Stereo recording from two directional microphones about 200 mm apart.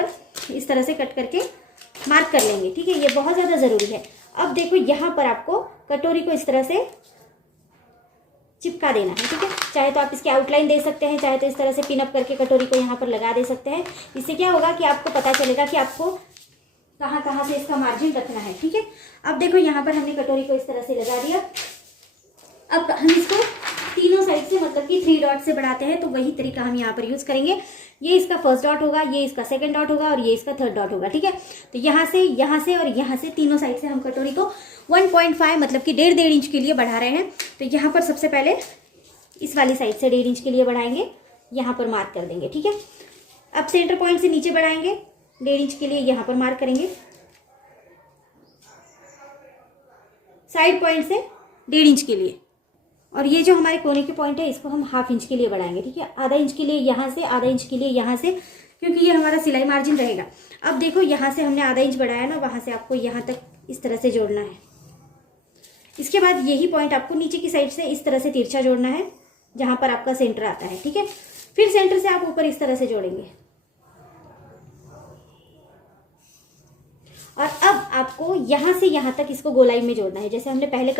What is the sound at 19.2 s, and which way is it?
Speech, 50° left (ahead or behind).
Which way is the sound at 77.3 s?
40° left (ahead or behind).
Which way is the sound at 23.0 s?
40° left (ahead or behind).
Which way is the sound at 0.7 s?
45° left (ahead or behind).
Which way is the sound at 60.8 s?
45° left (ahead or behind).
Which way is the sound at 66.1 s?
45° left (ahead or behind).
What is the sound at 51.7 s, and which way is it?
A woman's voice, 45° left (ahead or behind).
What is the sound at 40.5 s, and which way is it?
A woman's voice, 30° left (ahead or behind).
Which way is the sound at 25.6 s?
50° left (ahead or behind).